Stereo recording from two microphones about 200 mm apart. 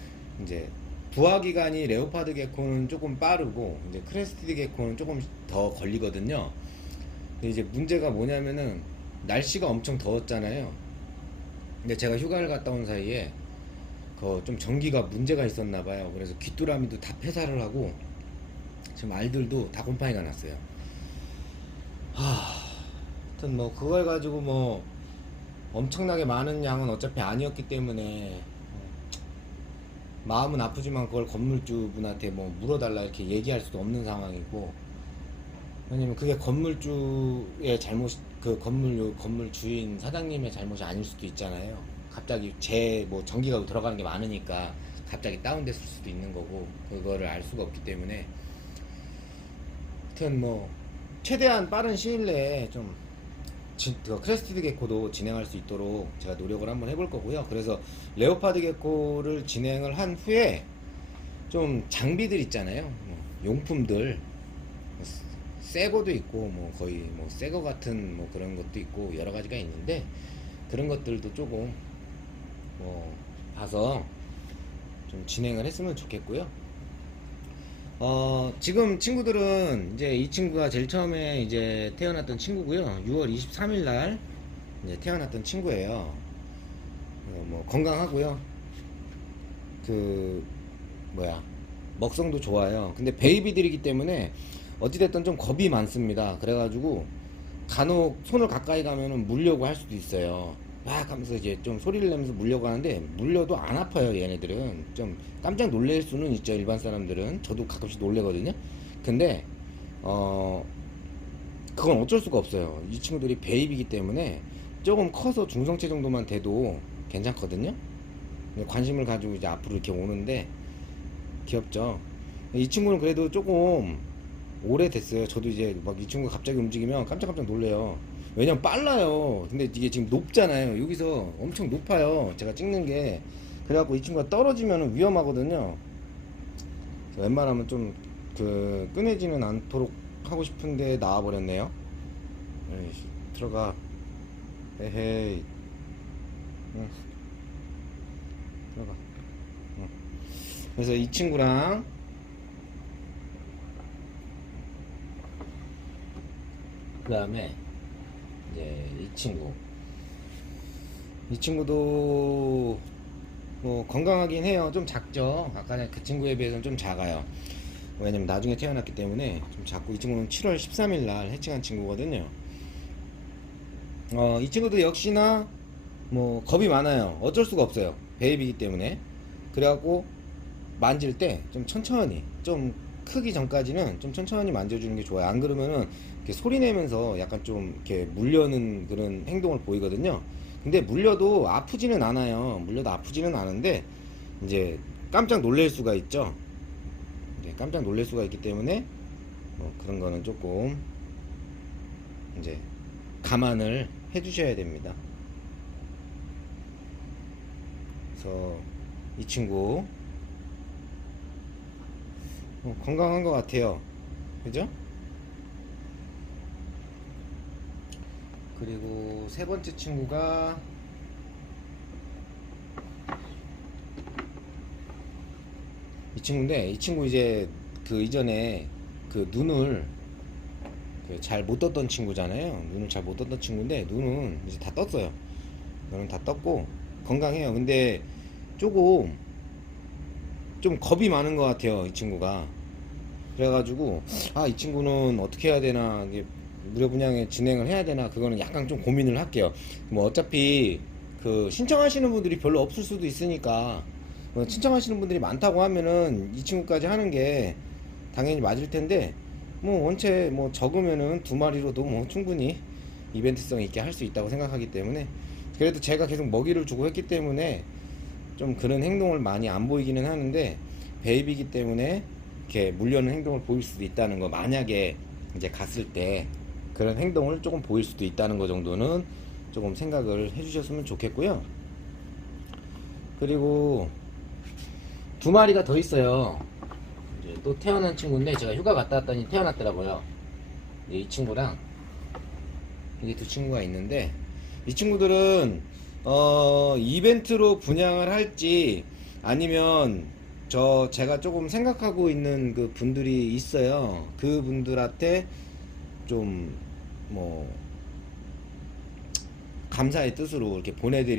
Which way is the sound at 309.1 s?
45° left (ahead or behind).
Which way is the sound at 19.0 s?
45° left (ahead or behind).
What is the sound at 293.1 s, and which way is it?
A man's voice, 45° left (ahead or behind).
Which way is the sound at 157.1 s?
35° left (ahead or behind).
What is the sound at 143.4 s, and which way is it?
Speech, 35° left (ahead or behind).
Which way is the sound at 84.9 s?
45° left (ahead or behind).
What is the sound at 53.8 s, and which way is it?
Speech, 25° left (ahead or behind).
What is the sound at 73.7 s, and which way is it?
A man's voice, 30° left (ahead or behind).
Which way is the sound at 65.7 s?
40° left (ahead or behind).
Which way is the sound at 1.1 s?
50° left (ahead or behind).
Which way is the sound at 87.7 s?
45° left (ahead or behind).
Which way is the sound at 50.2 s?
40° left (ahead or behind).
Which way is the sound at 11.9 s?
45° left (ahead or behind).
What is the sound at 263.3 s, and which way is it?
A man's voice, 40° left (ahead or behind).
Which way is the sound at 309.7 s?
45° left (ahead or behind).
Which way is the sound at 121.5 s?
40° left (ahead or behind).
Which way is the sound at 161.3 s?
45° left (ahead or behind).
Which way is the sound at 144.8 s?
40° left (ahead or behind).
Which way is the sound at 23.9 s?
25° left (ahead or behind).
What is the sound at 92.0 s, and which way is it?
A man's voice, 40° left (ahead or behind).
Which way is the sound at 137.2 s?
40° left (ahead or behind).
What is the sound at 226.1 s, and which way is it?
Speech, 45° left (ahead or behind).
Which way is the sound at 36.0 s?
25° left (ahead or behind).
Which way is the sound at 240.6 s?
40° left (ahead or behind).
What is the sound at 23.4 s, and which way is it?
Speech, 25° left (ahead or behind).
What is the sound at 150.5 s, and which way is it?
Speech, 40° left (ahead or behind).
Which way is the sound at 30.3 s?
30° left (ahead or behind).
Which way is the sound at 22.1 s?
25° left (ahead or behind).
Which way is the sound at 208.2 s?
50° left (ahead or behind).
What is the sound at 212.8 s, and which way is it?
A man's voice, 45° left (ahead or behind).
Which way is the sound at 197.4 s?
35° left (ahead or behind).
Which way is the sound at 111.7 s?
40° left (ahead or behind).